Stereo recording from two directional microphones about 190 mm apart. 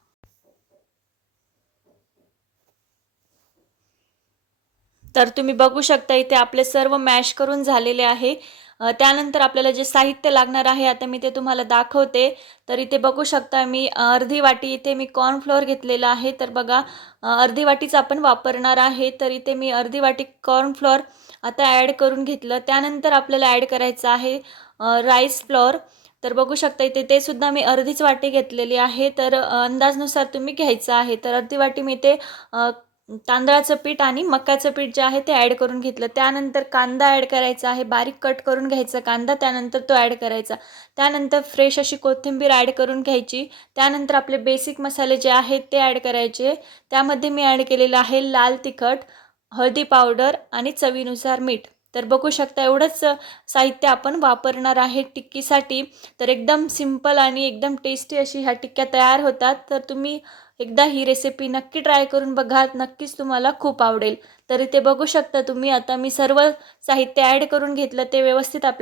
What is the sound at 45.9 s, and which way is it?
A woman's voice, 25° right (ahead or behind).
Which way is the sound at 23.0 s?
30° right (ahead or behind).